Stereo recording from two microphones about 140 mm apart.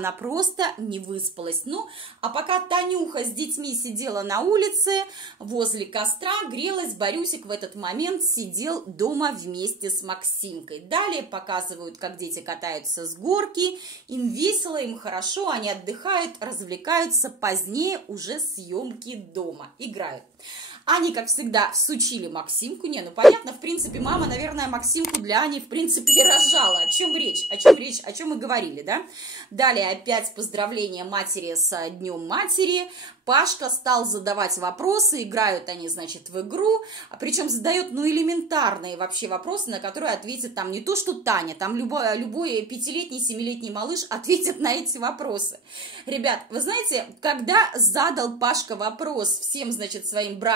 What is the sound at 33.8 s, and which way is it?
A woman's voice, 25° right (ahead or behind).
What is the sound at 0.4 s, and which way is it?
A woman's voice, 30° right (ahead or behind).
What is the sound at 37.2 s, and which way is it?
A woman's voice, 25° right (ahead or behind).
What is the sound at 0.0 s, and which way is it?
A woman's voice, 20° right (ahead or behind).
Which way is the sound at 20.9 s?
30° right (ahead or behind).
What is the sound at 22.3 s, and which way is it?
A woman's voice, 35° right (ahead or behind).